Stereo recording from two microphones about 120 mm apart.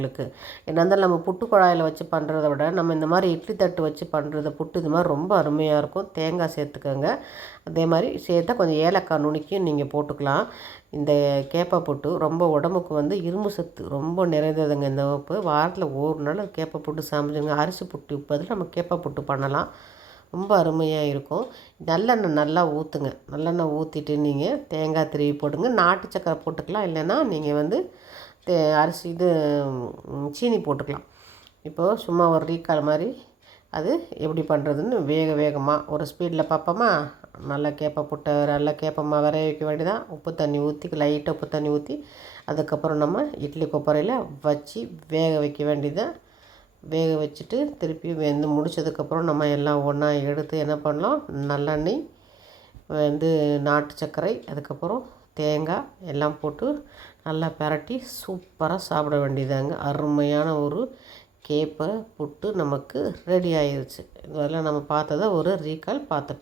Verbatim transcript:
உங்களுக்கு என்ன இருந்தாலும் நம்ம புட்டு குழாயில் வச்சு பண்ணுறத விட நம்ம இந்த மாதிரி இட்லி தட்டு வச்சு பண்ணுறது புட்டு இது மாதிரி ரொம்ப அருமையாக இருக்கும். தேங்காய் சேர்த்துக்கோங்க. அதே மாதிரி சேர்த்தா கொஞ்சம் ஏலக்காய் நுணுக்கியும் நீங்கள் போட்டுக்கலாம். இந்த கேப்பை புட்டு ரொம்ப உடம்புக்கு வந்து இரும்பு சத்து ரொம்ப நிறைந்ததுங்க. இந்த உப்பு வாரத்தில் ஒரு நாள் கேப்பை புட்டு சமைச்சுங்க. அரிசி புட்டு பதில் நம்ம கேப்பை புட்டு பண்ணலாம். ரொம்ப அருமையாக இருக்கும். நல்லெண்ணெய் நல்லா ஊற்றுங்க. நல்லெண்ணெய் ஊற்றிட்டு நீங்கள் தேங்காய் திருவி போடுங்க. நாட்டு சக்கரை போட்டுக்கலாம், இல்லைன்னா நீங்கள் வந்து தே அரிசி இது சீனி போட்டுக்கலாம். இப்போது சும்மா ஒரு ரீக்கால் மாதிரி அது எப்படி பண்ணுறதுன்னு வேக வேகமாக ஒரு ஸ்பீடில் பார்ப்போமா. நல்லா கேப்பை புட்டை நல்லா கேப்பமாக வரைய வைக்க வேண்டியதான். உப்பு தண்ணி ஊற்றி லைட்டாக உப்பு தண்ணி ஊற்றி அதுக்கப்புறம் நம்ம இட்லி கொப்பரையில் வச்சு வேக வைக்க வேண்டியதான். வேக வச்சுட்டு திருப்பி வெந்து முடித்ததுக்கப்புறம் நம்ம எல்லாம் ஒன்றா எடுத்து என்ன பண்ணலாம், நல்லெண்ணெய் வந்து நாட்டு சர்க்கரை அதுக்கப்புறம் தேங்காய் எல்லாம் போட்டு நல்லா பரட்டி சூப்பராக சாப்பிட வேண்டியதாங்க. அருமையான ஒரு கேப்பை புட்டு நமக்கு ரெடி ஆயிடுச்சு. இதெல்லாம் நம்ம பார்த்ததை ஒரு ரீகால் பார்த்து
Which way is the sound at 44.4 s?
25° right (ahead or behind).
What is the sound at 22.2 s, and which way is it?
Speech, 30° right (ahead or behind).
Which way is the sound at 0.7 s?
20° right (ahead or behind).